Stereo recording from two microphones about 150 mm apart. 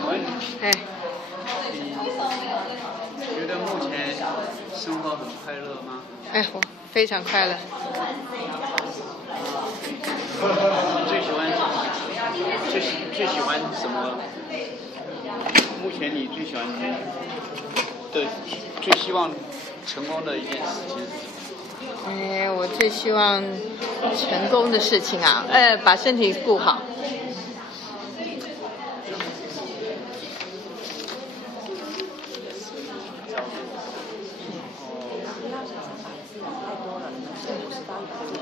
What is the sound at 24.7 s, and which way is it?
A woman's voice, 25° left (ahead or behind).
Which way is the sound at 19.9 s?
Centre (ahead or behind).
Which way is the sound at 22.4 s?
25° left (ahead or behind).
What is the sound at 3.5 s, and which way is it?
Speech, 5° left (ahead or behind).